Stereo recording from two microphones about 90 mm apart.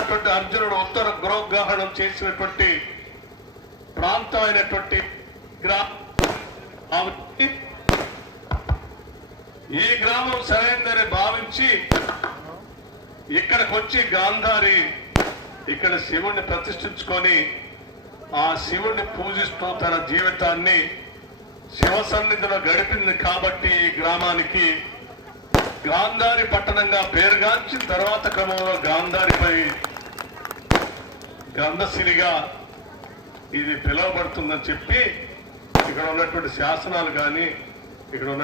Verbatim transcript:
అర్జునుడు ఉత్తర గృహగ్రహణం చేసినటువంటి ప్రాంతం అయినటువంటి ఈ గ్రామం సరైనదని భావించి ఇక్కడికి వచ్చి గాంధారి ఇక్కడ శివుణ్ణి ప్రతిష్ఠించుకొని ఆ శివుణ్ణి పూజిస్తూ తన జీవితాన్ని శివ సన్నిధిలో గడిపింది కాబట్టి ఈ గ్రామానికి గాంధారి పట్టణంగా పేరుగాంచిన తర్వాత క్రమంలో గాంధారిపై గంధసిరిగా ఇది పిలువబడుతుందని చెప్పి ఇక్కడ ఉన్నటువంటి శాసనాలు కానీ ఇక్కడ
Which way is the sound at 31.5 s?
45° left (ahead or behind).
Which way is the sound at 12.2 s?
45° left (ahead or behind).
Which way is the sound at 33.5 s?
45° left (ahead or behind).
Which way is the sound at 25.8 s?
45° left (ahead or behind).